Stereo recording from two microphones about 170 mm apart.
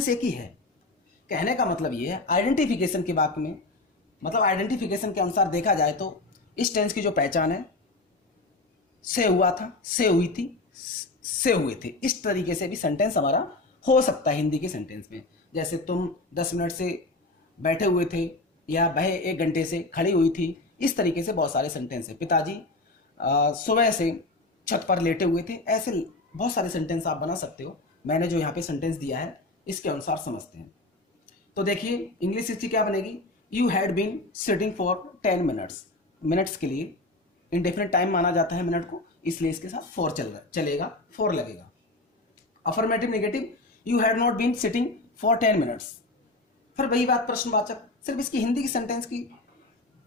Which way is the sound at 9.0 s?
55° left (ahead or behind).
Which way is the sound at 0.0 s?
55° left (ahead or behind).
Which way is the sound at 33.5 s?
55° left (ahead or behind).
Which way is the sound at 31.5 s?
55° left (ahead or behind).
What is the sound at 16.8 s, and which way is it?
Speech, 60° left (ahead or behind).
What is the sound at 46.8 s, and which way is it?
Speech, 55° left (ahead or behind).